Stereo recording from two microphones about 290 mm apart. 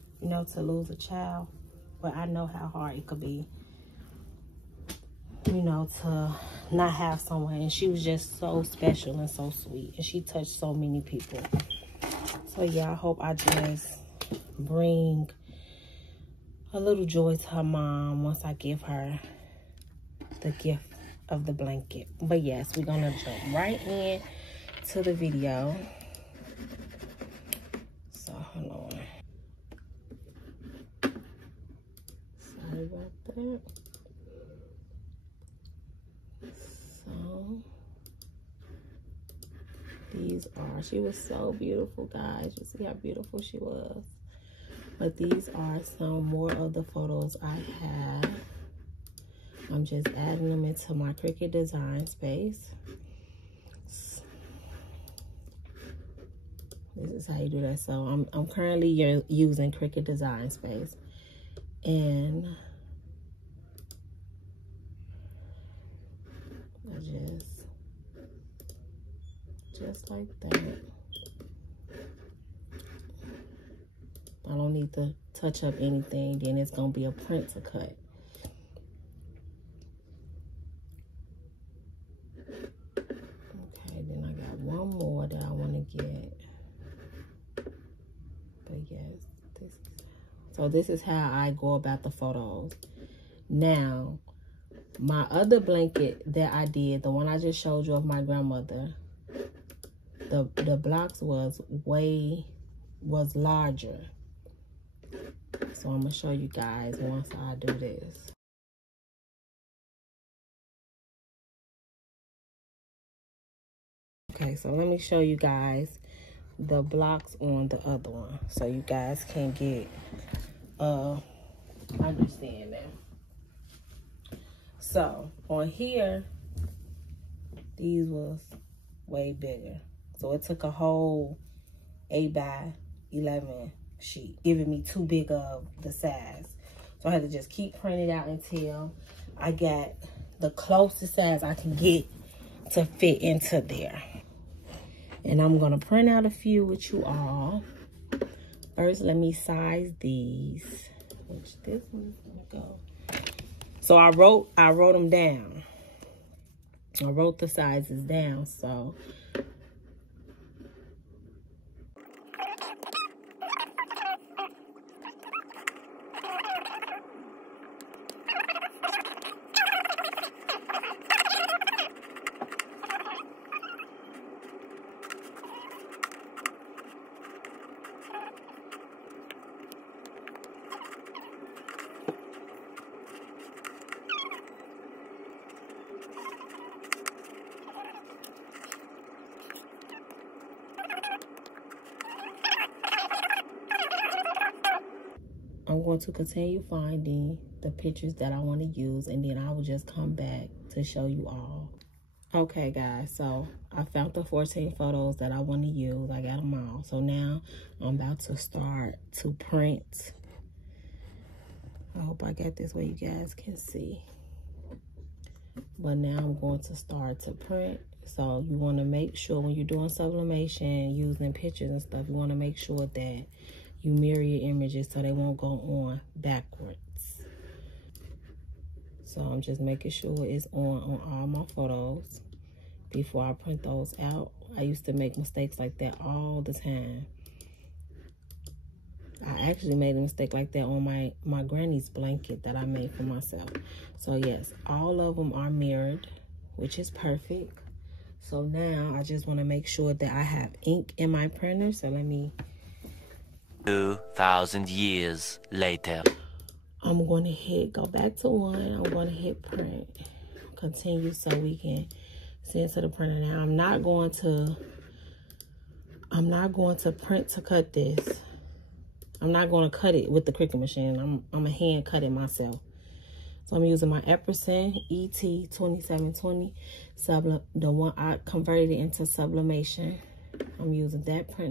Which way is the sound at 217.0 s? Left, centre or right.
Right.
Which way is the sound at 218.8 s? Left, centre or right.
Right.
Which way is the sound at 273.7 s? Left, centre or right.
Right.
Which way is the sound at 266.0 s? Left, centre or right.
Right.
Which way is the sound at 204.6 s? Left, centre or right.
Right.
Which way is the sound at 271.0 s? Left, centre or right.
Right.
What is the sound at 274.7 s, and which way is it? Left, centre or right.
Speech, right.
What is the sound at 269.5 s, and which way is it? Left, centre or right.
Speech, right.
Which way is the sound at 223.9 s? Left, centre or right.
Right.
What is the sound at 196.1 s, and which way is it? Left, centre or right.
Speech, right.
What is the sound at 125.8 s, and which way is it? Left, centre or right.
Speech, centre.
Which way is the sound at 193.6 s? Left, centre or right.
Centre.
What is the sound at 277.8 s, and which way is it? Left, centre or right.
Speech, right.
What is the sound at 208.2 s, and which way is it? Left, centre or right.
Speech, right.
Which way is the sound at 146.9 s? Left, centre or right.
Right.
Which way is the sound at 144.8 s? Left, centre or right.
Right.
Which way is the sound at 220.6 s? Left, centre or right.
Right.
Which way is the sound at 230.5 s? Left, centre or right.
Right.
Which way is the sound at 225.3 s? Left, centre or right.
Right.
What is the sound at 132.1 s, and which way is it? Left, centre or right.
Speech, centre.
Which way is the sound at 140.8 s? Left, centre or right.
Centre.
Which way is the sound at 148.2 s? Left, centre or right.
Right.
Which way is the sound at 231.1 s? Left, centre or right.
Right.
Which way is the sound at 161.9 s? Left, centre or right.
Centre.